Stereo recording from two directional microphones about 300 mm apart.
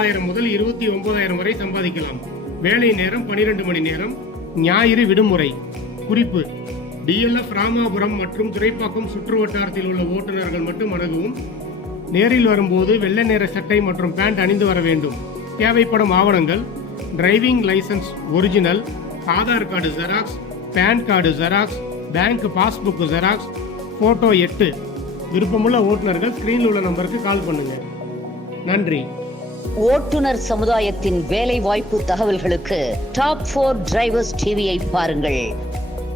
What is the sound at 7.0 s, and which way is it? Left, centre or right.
Speech, left.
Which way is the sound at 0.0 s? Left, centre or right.
Left.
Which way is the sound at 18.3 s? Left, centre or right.
Left.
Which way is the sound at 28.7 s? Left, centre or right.
Left.